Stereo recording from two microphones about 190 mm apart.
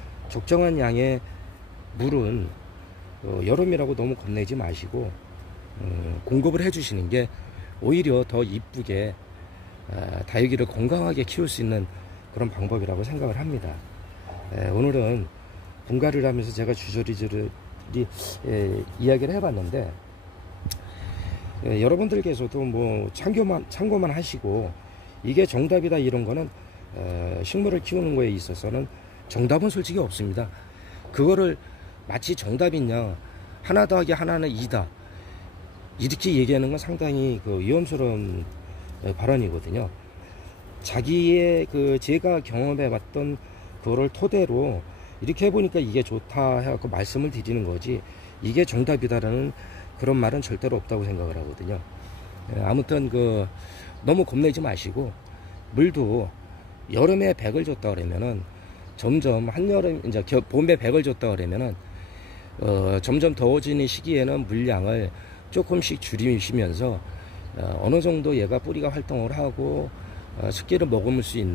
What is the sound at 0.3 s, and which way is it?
Speech, 60° left (ahead or behind).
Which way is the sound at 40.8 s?
60° left (ahead or behind).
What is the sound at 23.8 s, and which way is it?
Speech, 60° left (ahead or behind).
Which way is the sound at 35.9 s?
60° left (ahead or behind).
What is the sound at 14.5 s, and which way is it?
Speech, 60° left (ahead or behind).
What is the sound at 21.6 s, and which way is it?
Speech, 60° left (ahead or behind).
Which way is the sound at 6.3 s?
65° left (ahead or behind).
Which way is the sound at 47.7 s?
60° left (ahead or behind).